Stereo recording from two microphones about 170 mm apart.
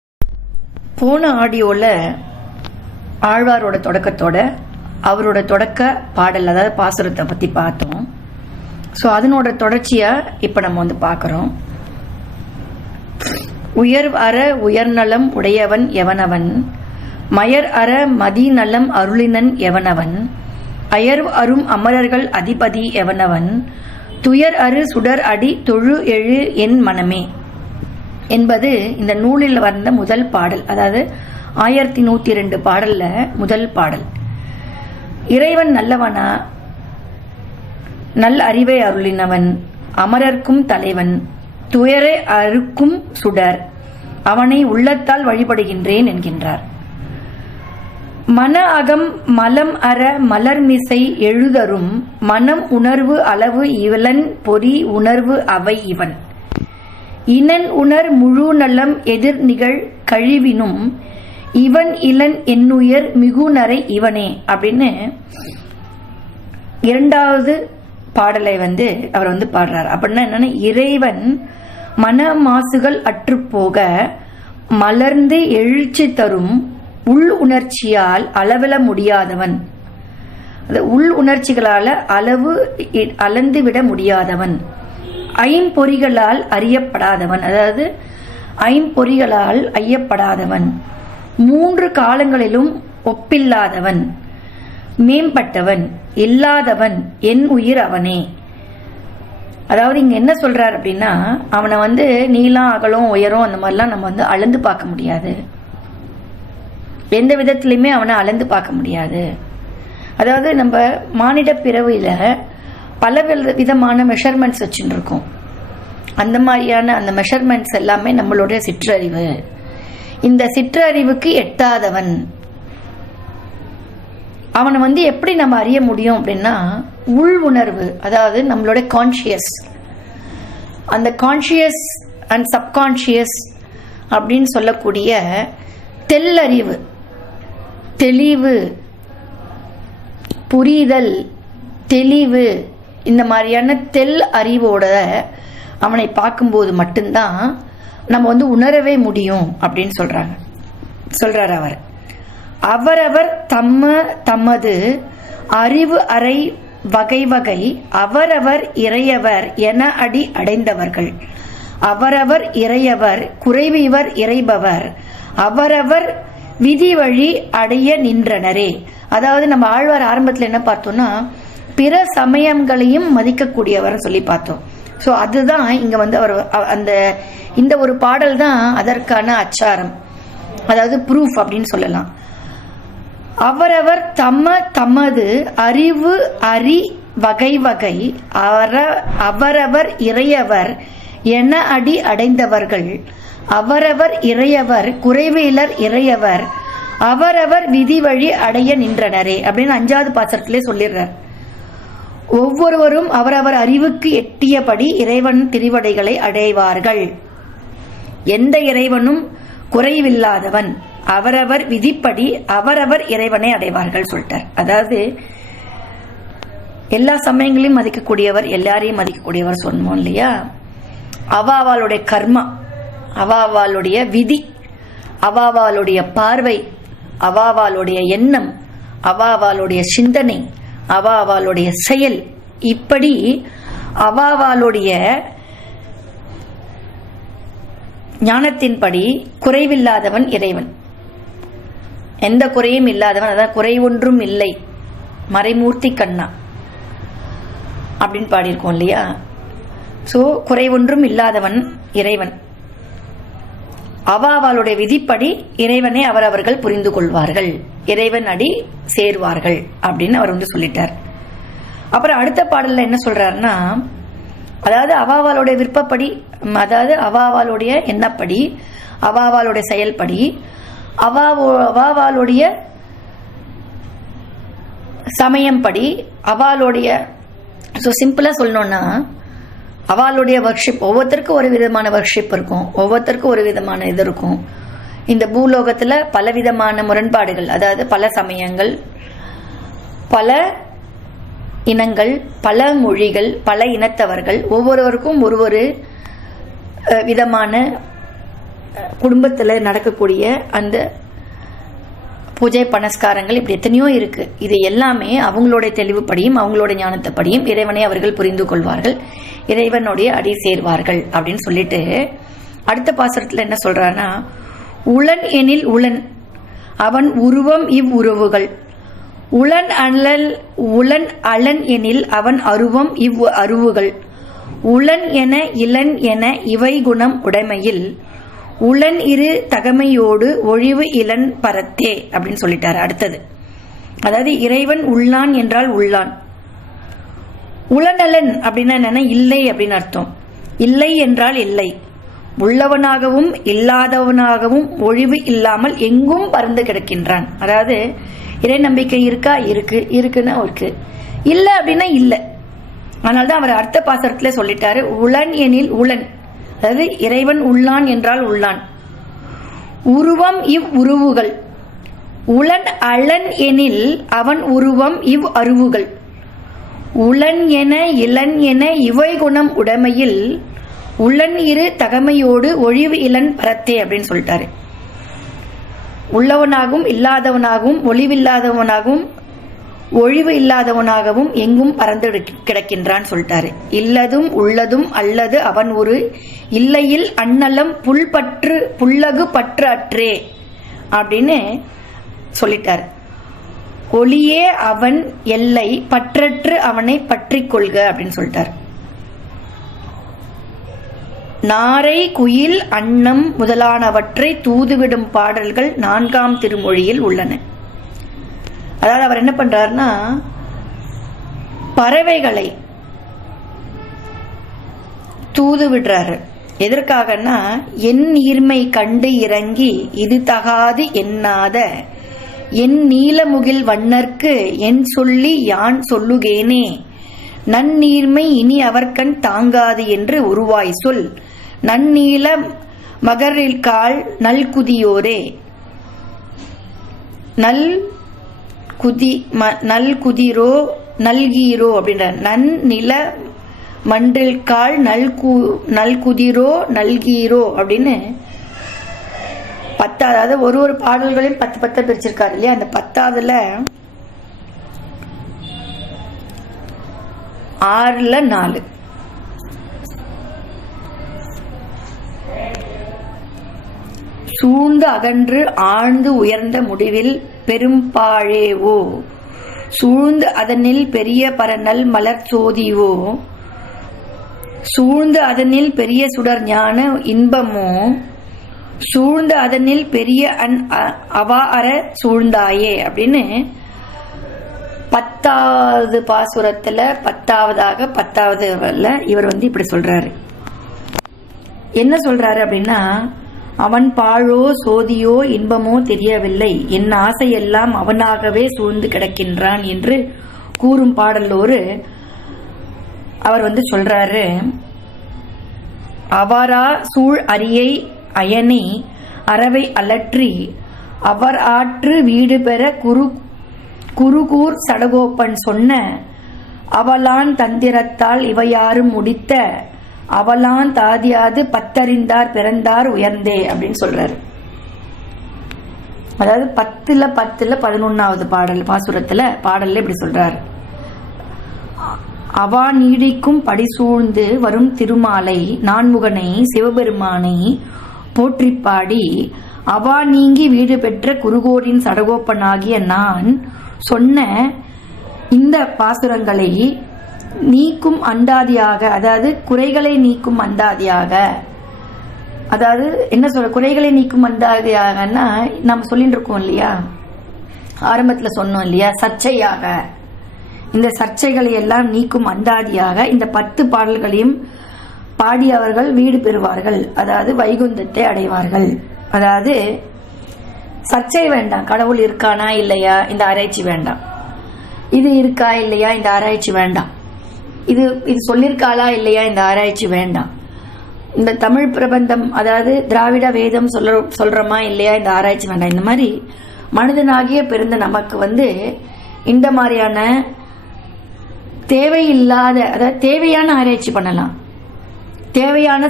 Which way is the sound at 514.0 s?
10° left (ahead or behind).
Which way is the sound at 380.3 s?
10° left (ahead or behind).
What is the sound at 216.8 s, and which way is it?
A woman's voice, 15° left (ahead or behind).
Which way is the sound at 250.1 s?
5° left (ahead or behind).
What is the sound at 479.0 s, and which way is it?
Speech, 10° left (ahead or behind).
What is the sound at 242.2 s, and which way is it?
A woman's voice, 5° left (ahead or behind).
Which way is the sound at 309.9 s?
5° left (ahead or behind).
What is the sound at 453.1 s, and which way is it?
Speech, 15° left (ahead or behind).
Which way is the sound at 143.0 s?
5° right (ahead or behind).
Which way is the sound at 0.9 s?
10° left (ahead or behind).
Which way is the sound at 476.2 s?
15° left (ahead or behind).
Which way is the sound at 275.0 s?
Centre (ahead or behind).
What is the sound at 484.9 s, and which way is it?
Speech, 10° left (ahead or behind).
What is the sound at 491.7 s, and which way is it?
Speech, 10° left (ahead or behind).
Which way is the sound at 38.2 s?
5° left (ahead or behind).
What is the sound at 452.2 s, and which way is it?
A woman's voice, 20° left (ahead or behind).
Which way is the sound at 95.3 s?
5° left (ahead or behind).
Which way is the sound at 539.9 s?
10° left (ahead or behind).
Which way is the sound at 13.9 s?
5° left (ahead or behind).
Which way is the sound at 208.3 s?
10° left (ahead or behind).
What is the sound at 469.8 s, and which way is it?
Speech, 10° left (ahead or behind).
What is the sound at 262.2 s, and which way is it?
A woman's voice, 10° left (ahead or behind).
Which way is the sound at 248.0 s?
5° left (ahead or behind).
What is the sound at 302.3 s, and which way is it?
A woman's voice, centre (ahead or behind).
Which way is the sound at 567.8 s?
10° left (ahead or behind).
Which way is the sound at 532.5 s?
15° left (ahead or behind).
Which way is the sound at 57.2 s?
10° left (ahead or behind).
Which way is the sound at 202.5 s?
10° left (ahead or behind).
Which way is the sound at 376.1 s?
10° left (ahead or behind).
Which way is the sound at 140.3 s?
5° right (ahead or behind).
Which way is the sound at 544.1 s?
15° left (ahead or behind).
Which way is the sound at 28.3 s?
10° left (ahead or behind).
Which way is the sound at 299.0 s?
10° left (ahead or behind).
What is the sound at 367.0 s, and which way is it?
A woman's voice, 5° left (ahead or behind).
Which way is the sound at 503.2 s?
15° left (ahead or behind).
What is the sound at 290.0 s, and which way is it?
A woman's voice, 5° left (ahead or behind).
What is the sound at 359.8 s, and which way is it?
A woman's voice, 10° left (ahead or behind).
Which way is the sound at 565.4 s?
15° left (ahead or behind).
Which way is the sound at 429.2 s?
10° left (ahead or behind).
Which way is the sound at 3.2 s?
Centre (ahead or behind).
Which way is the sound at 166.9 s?
10° left (ahead or behind).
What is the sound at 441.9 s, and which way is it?
Speech, 15° left (ahead or behind).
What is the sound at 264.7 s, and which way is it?
A man's voice, 5° left (ahead or behind).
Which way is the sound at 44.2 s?
10° left (ahead or behind).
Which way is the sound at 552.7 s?
10° left (ahead or behind).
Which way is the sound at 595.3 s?
5° left (ahead or behind).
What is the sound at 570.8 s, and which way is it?
A woman's voice, 15° left (ahead or behind).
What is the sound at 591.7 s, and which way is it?
A woman's voice, 5° left (ahead or behind).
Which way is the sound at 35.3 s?
10° left (ahead or behind).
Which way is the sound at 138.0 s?
Centre (ahead or behind).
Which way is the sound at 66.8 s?
10° left (ahead or behind).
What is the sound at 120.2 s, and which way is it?
A woman's voice, centre (ahead or behind).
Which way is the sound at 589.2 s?
5° left (ahead or behind).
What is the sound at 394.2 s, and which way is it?
A woman's voice, 10° left (ahead or behind).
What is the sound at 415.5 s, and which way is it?
A woman's voice, 5° left (ahead or behind).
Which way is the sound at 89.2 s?
10° left (ahead or behind).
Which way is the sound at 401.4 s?
10° left (ahead or behind).